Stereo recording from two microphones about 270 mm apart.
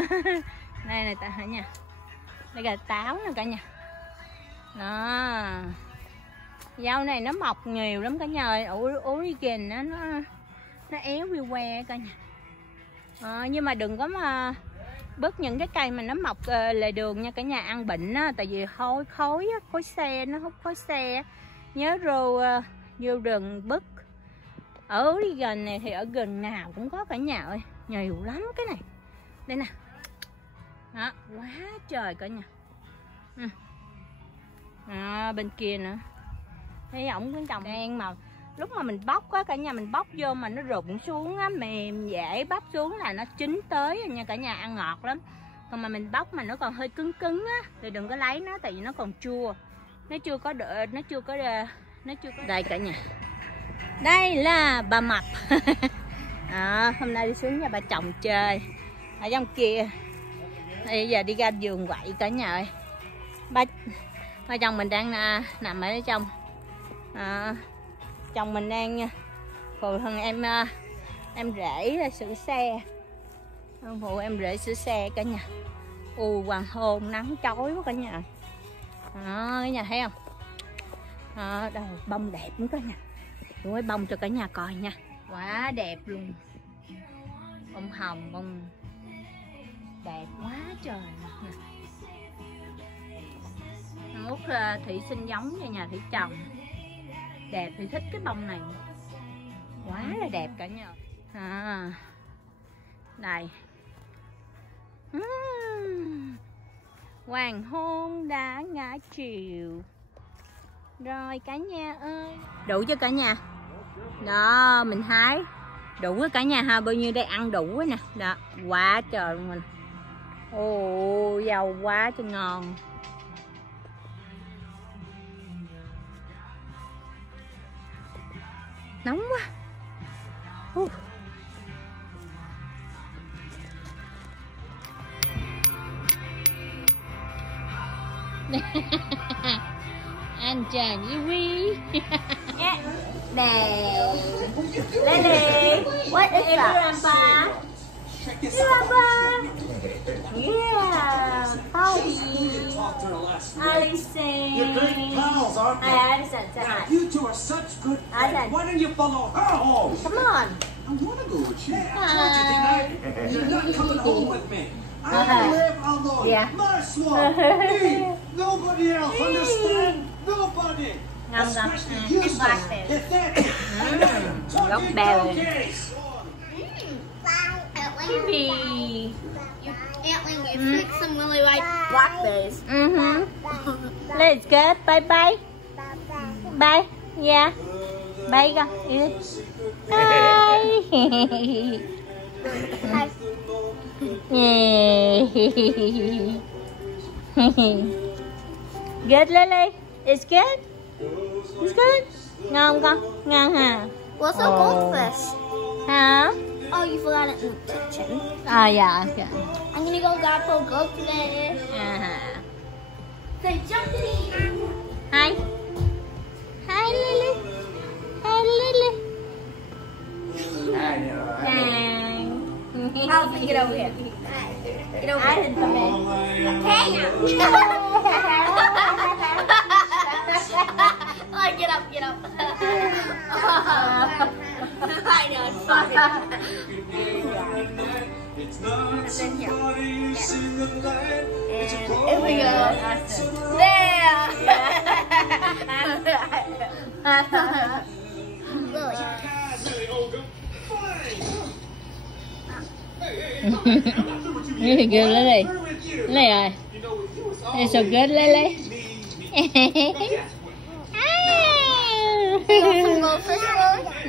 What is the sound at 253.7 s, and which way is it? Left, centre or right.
Snicker, centre.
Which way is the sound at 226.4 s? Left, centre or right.
Centre.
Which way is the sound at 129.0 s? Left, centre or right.
Centre.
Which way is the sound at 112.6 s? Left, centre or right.
Centre.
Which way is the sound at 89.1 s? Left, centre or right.
Right.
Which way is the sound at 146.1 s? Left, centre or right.
Centre.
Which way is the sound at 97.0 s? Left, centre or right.
Right.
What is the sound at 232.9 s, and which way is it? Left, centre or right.
Music, centre.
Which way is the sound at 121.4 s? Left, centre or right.
Centre.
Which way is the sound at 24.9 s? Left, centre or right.
Centre.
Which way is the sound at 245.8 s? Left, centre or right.
Centre.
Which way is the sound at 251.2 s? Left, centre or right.
Centre.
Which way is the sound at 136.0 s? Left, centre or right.
Centre.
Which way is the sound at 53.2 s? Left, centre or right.
Left.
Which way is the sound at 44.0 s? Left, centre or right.
Centre.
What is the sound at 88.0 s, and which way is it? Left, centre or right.
Music, centre.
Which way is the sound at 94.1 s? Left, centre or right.
Centre.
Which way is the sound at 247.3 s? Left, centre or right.
Centre.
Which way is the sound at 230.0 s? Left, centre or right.
Centre.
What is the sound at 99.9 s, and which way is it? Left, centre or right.
A woman's voice, centre.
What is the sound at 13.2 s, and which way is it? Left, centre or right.
A woman's voice, centre.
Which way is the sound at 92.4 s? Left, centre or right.
Right.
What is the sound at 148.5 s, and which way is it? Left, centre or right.
Speech, centre.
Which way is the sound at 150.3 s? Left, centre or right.
Centre.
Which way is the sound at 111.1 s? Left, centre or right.
Centre.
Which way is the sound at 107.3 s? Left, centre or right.
Centre.